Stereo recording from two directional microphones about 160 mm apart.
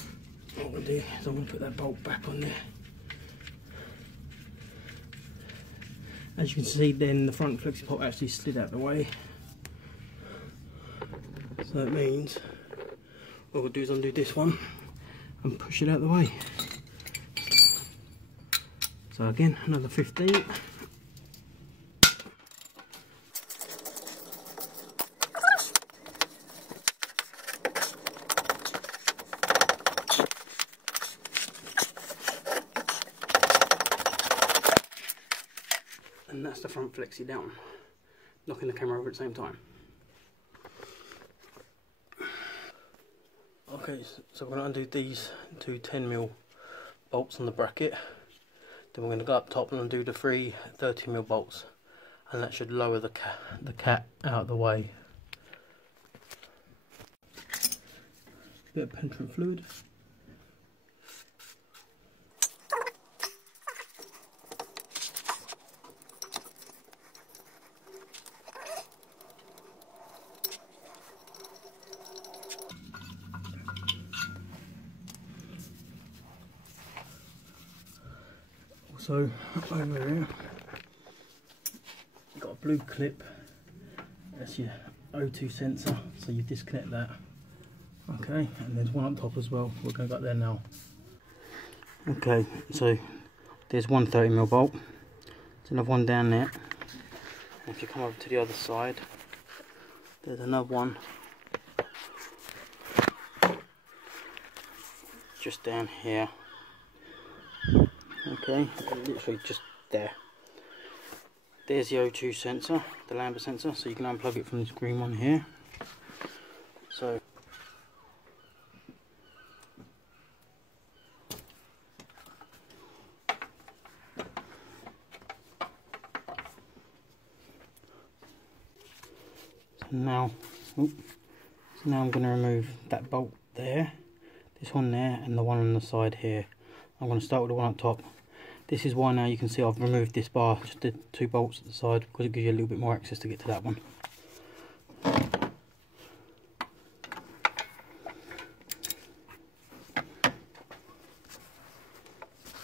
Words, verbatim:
what I'm going to do is I'm going to put that bolt back on there. As you can see, then the front flexi pop actually slid out the way. So that means what we'll do is undo this one and push it out the way. So again, another fifteen. And that's the front flexi down, knocking the camera over at the same time. Okay, so we're going to undo these two ten mil bolts on the bracket. Then we're going to go up top and undo the three thirty mil bolts, and that should lower the cat, the cat out of the way. Bit of penetrant fluid. So over here, you've got a blue clip, that's your O two sensor, so you disconnect that. Okay, and there's one up top as well, we're going to go there now. Okay, so there's one thirty mil bolt, there's another one down there. And if you come over to the other side, there's another one just down here. Okay, literally just there. There's the O two sensor, the Lambda sensor, so you can unplug it from this green one here. So So now, oh, so now I'm going to remove that bolt there, this one there, and the one on the side here. I'm going to start with the one up top. This is why now you can see I've removed this bar, just the two bolts at the side, because it gives you a little bit more access to get to that one.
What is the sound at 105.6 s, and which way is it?
Speech, centre (ahead or behind).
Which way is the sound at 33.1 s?
5° right (ahead or behind).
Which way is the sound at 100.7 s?
20° left (ahead or behind).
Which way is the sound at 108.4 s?
30° right (ahead or behind).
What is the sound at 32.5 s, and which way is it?
Filing, centre (ahead or behind).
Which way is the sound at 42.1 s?
75° left (ahead or behind).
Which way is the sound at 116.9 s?
Centre (ahead or behind).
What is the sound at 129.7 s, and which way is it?
Pigeon, centre (ahead or behind).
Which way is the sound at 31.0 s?
10° left (ahead or behind).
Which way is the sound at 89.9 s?
15° right (ahead or behind).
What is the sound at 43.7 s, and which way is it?
Speech, 25° left (ahead or behind).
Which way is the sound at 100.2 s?
30° left (ahead or behind).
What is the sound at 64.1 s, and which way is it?
Patter, centre (ahead or behind).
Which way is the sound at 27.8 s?
10° left (ahead or behind).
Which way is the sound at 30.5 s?
10° right (ahead or behind).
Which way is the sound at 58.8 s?
35° right (ahead or behind).